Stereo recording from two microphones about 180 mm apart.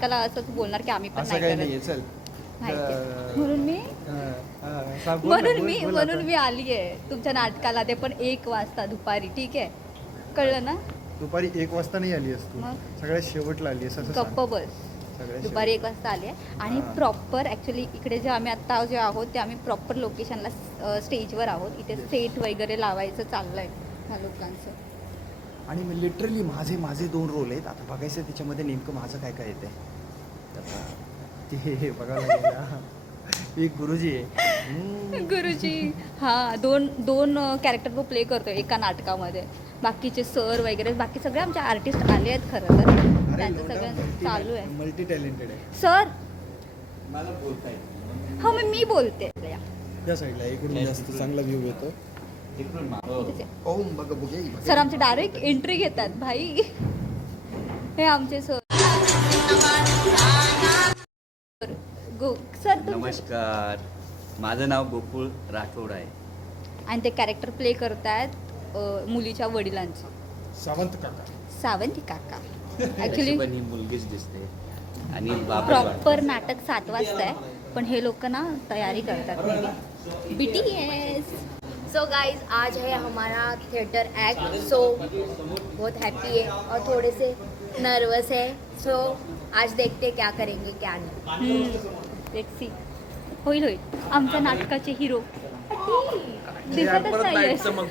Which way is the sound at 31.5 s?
15° right (ahead or behind).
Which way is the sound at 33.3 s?
15° right (ahead or behind).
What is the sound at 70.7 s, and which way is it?
Speech, 45° left (ahead or behind).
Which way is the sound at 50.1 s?
45° left (ahead or behind).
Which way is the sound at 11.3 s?
15° right (ahead or behind).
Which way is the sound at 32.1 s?
Centre (ahead or behind).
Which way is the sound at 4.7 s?
15° right (ahead or behind).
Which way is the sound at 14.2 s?
5° right (ahead or behind).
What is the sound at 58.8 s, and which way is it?
Music, centre (ahead or behind).